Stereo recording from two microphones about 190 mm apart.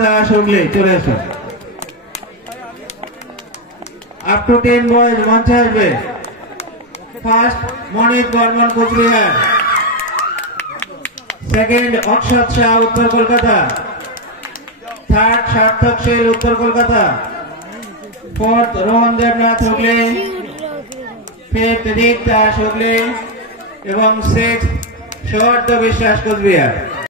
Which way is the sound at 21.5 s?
40° left (ahead or behind).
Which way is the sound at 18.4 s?
35° left (ahead or behind).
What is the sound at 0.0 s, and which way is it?
A man's voice, 40° left (ahead or behind).